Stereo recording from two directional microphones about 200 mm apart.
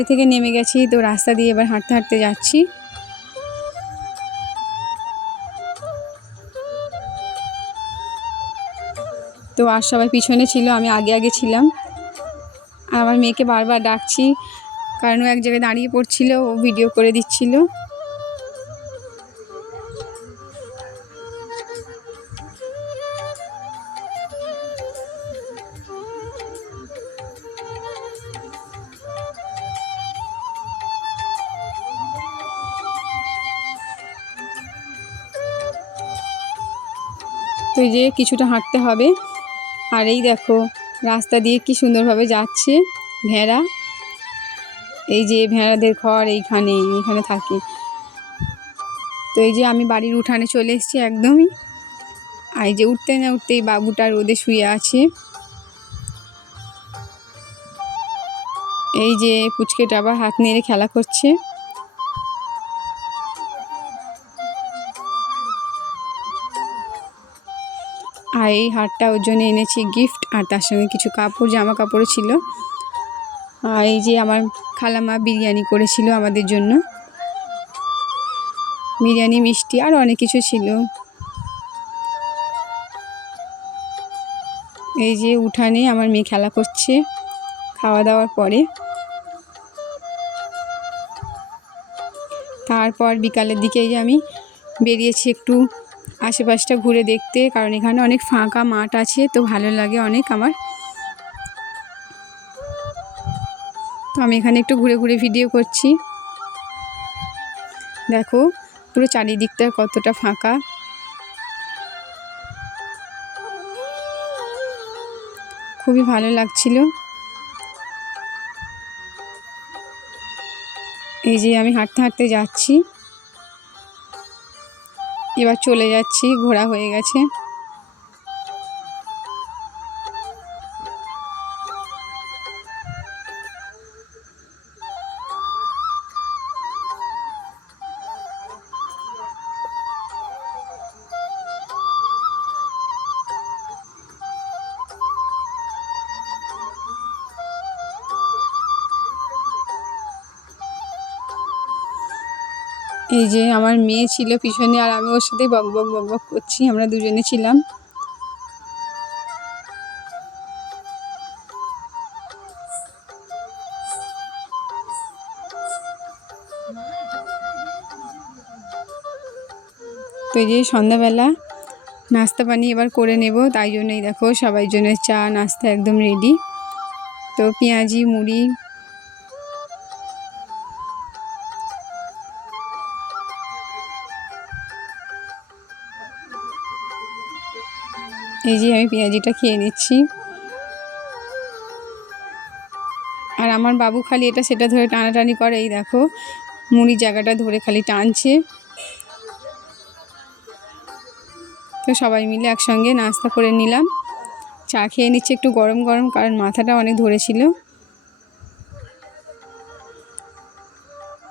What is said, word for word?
থেকে নেমে গেছি, তো রাস্তা দিয়ে এবার হাঁটতে হাঁটতে যাচ্ছি। তো আর সবাই পিছনে ছিল, আমি আগে আগে ছিলাম। আর আমার মেয়েকে বারবার ডাকছি, কারণ ও এক জায়গায় দাঁড়িয়ে পড়ছিল, ও ভিডিও করে দিচ্ছিল। তো এই যে কিছুটা হাঁটতে হবে, আর এই দেখো রাস্তা দিয়ে কি সুন্দরভাবে যাচ্ছে ভেড়া। এই যে ভেড়াদের ঘর এইখানে এইখানে থাকে। তো এই যে আমি বাড়ির উঠানে চলে এসেছি একদমই। আর এই যে উঠতে না উঠতেই বাবুটা রোদে শুয়ে আছে। এই যে পুচকেটা আবার হাত নেড়ে খেলা করছে। আর এই হারটা ওর জন্য এনেছি গিফট, আর তার সঙ্গে কিছু কাপড় জামা কাপড় ছিল। আর এই যে আমার খালামা বিরিয়ানি করেছিল আমাদের জন্য, বিরিয়ানি মিষ্টি আর অনেক কিছু ছিল। এই যে উঠানে আমার মেয়ে খেলা করছে খাওয়া দাওয়ার পরে। তারপর বিকালের দিকে যে আমি বেরিয়েছি একটু আশেপাশটা ঘুরে দেখতে, কারণ এখানে অনেক ফাঁকা মাঠ আছে, তো ভালো লাগে অনেক আমার। তো আমি এখানে একটু ঘুরে ঘুরে ভিডিও করছি। দেখো পুরো চারিদিকটা কতটা ফাঁকা। খুবই ভালো লাগছিল। এই যে আমি হাঁটতে হাঁটতে যাচ্ছি, এবার চলে যাচ্ছি, ঘোরা হয়ে গেছে। এই যে আমার মেয়ে ছিল পিছনে, আর আমি ওর সাথেই বক বক বক বক করছি, আমরা দুজনে ছিলাম। তো এই যে সন্ধ্যাবেলা নাস্তা পানি এবার করে নেব, তাই জন্যই দেখো সবাই জন্য চা নাস্তা একদম রেডি। তো পেঁয়াজি মুড়ি, এই যে আমি পেঁয়াজিটা খেয়ে নিচ্ছি। আর আমার বাবু খালি এটা সেটা ধরে টানাটানি করে, এই দেখো মুড়ির জায়গাটা ধরে খালি টানছে। তো সবাই মিলে একসঙ্গে নাস্তা করে নিলাম, চা খেয়ে নিচ্ছে একটু গরম গরম, কারণ মাথাটা অনেক ধরেছিল।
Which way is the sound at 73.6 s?
30° left (ahead or behind).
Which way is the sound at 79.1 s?
40° left (ahead or behind).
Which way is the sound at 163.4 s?
20° left (ahead or behind).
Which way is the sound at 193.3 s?
40° left (ahead or behind).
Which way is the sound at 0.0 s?
30° left (ahead or behind).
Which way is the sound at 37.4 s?
30° left (ahead or behind).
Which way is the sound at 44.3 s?
30° left (ahead or behind).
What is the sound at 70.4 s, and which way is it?
Speech, 50° left (ahead or behind).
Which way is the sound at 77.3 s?
25° left (ahead or behind).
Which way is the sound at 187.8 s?
10° right (ahead or behind).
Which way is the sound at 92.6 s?
45° left (ahead or behind).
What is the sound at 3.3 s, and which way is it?
Music, 25° left (ahead or behind).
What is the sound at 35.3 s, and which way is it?
Music, 35° left (ahead or behind).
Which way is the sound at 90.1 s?
20° left (ahead or behind).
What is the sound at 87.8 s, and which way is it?
Speech, 40° left (ahead or behind).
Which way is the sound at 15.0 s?
45° left (ahead or behind).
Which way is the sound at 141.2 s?
25° left (ahead or behind).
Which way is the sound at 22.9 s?
30° left (ahead or behind).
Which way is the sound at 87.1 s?
20° left (ahead or behind).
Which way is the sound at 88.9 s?
20° left (ahead or behind).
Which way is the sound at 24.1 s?
30° left (ahead or behind).